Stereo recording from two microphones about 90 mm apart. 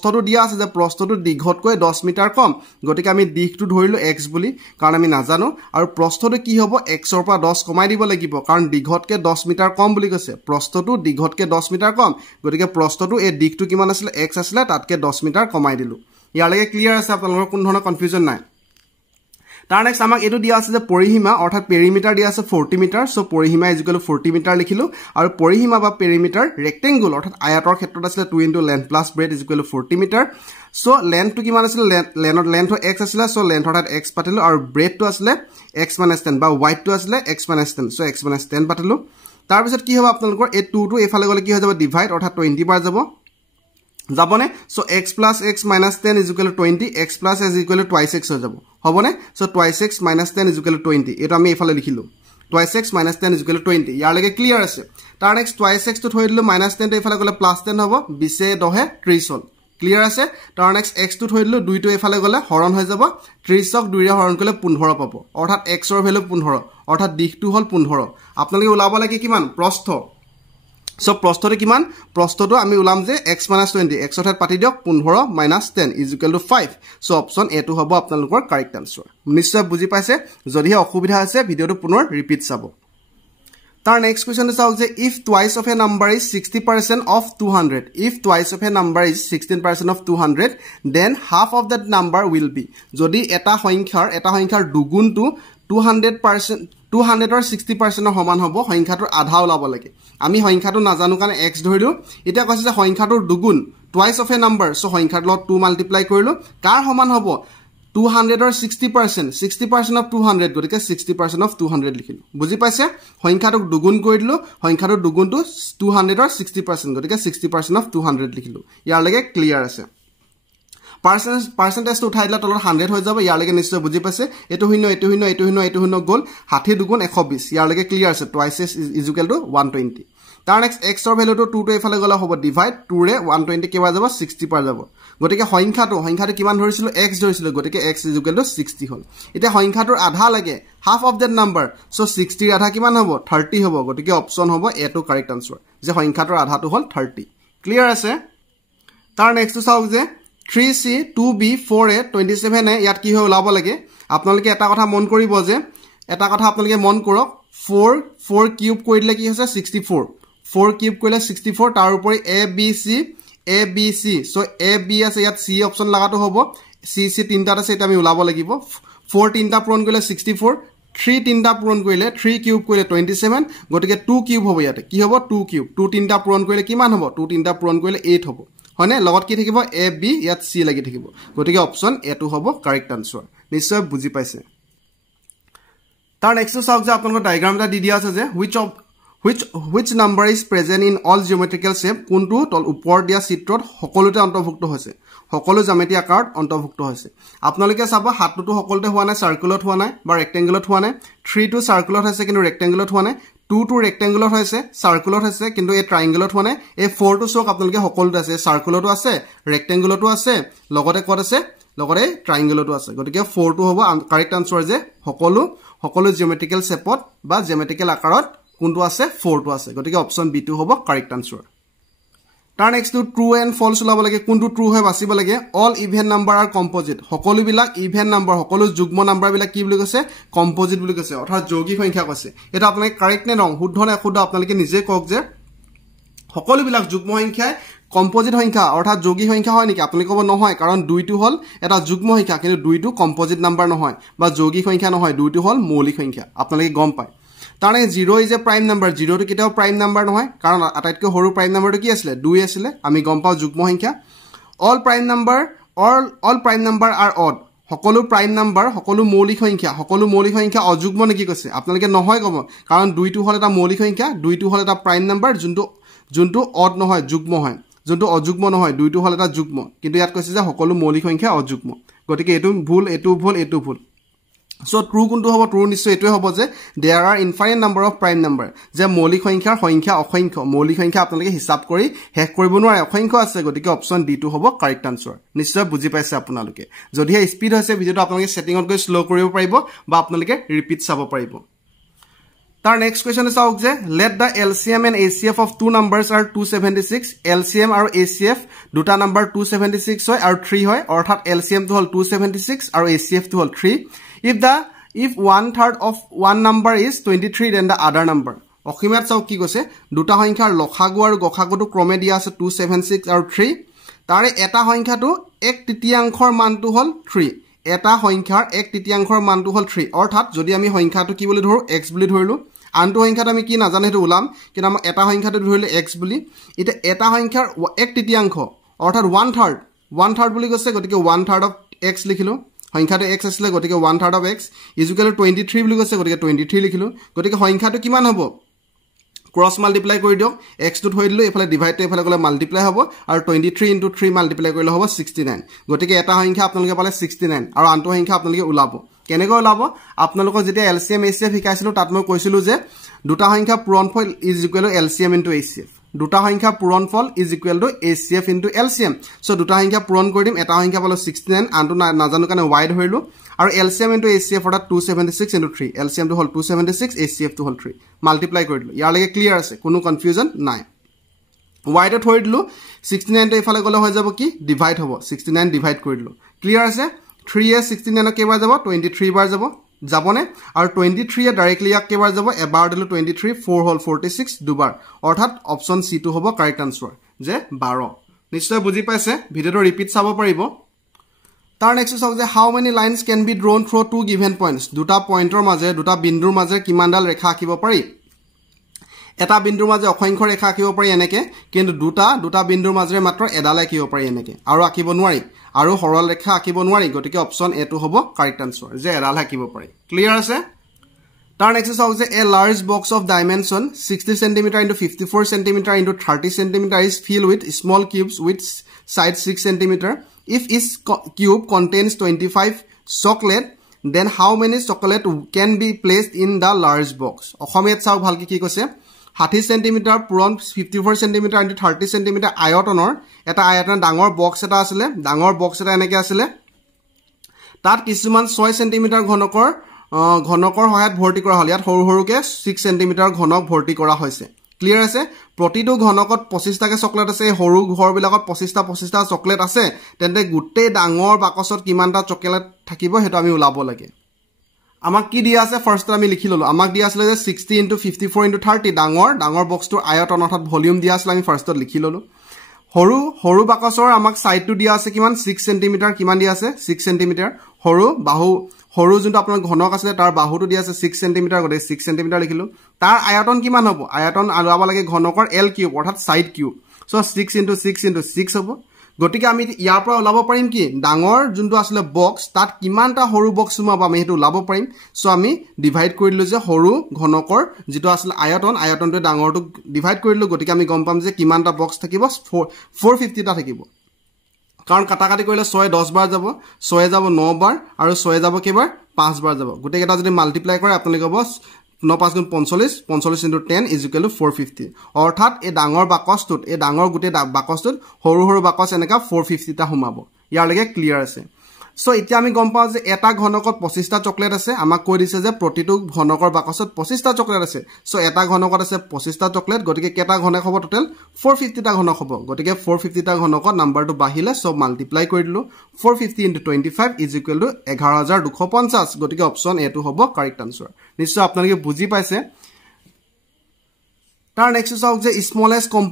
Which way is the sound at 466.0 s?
35° right (ahead or behind).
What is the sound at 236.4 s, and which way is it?
Speech, 35° right (ahead or behind).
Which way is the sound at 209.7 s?
50° right (ahead or behind).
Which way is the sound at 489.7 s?
50° right (ahead or behind).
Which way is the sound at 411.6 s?
40° right (ahead or behind).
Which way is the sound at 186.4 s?
30° right (ahead or behind).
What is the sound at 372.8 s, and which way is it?
Speech, 45° right (ahead or behind).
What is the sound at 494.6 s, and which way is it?
Speech, 85° right.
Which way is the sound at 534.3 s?
35° right (ahead or behind).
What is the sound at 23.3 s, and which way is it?
Speech, 30° right (ahead or behind).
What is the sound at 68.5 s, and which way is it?
Speech, 35° right (ahead or behind).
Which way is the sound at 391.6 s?
45° right (ahead or behind).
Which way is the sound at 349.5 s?
25° right (ahead or behind).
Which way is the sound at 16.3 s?
35° right (ahead or behind).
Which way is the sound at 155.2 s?
55° right (ahead or behind).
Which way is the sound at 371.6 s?
45° right (ahead or behind).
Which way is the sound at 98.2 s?
40° right (ahead or behind).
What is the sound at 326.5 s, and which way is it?
Speech, 65° right (ahead or behind).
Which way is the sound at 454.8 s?
25° right (ahead or behind).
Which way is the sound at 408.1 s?
50° right (ahead or behind).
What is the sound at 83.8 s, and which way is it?
Speech, 35° right (ahead or behind).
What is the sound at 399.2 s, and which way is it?
Speech, 55° right (ahead or behind).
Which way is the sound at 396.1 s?
60° right (ahead or behind).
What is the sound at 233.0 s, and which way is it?
Speech, 45° right (ahead or behind).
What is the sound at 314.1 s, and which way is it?
Speech, 60° right (ahead or behind).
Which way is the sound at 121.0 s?
50° right (ahead or behind).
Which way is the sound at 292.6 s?
20° right (ahead or behind).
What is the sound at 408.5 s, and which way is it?
A man's voice, 30° right (ahead or behind).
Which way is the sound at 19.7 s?
20° right (ahead or behind).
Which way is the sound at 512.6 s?
35° right (ahead or behind).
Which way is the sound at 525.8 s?
35° right (ahead or behind).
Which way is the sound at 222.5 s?
30° right (ahead or behind).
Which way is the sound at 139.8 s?
45° right (ahead or behind).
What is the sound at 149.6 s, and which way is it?
A man's voice, 40° right (ahead or behind).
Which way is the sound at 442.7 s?
45° right (ahead or behind).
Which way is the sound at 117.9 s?
45° right (ahead or behind).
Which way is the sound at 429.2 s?
70° right (ahead or behind).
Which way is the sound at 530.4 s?
30° right (ahead or behind).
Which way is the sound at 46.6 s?
35° right (ahead or behind).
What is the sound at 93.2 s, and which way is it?
Speech, 75° right (ahead or behind).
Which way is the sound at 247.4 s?
55° right (ahead or behind).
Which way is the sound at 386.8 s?
15° right (ahead or behind).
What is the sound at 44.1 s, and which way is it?
Speech, 35° right (ahead or behind).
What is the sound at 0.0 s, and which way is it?
Speech, 50° right (ahead or behind).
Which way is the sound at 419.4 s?
40° right (ahead or behind).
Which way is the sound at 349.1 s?
30° right (ahead or behind).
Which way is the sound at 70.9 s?
45° right (ahead or behind).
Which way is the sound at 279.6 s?
35° right (ahead or behind).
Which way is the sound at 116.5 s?
55° right (ahead or behind).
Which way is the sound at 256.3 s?
40° right (ahead or behind).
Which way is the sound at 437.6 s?
50° right (ahead or behind).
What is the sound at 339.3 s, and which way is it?
Speech, 90° right.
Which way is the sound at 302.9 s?
30° right (ahead or behind).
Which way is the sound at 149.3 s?
20° right (ahead or behind).